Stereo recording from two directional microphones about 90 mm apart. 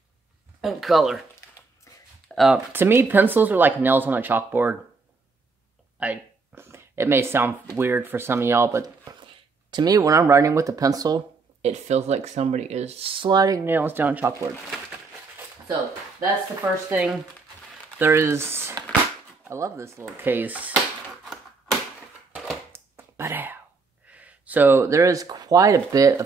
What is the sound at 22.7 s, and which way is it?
Whispering, 25° right (ahead or behind).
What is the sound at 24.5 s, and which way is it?
Speech, 20° right (ahead or behind).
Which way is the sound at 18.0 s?
25° right (ahead or behind).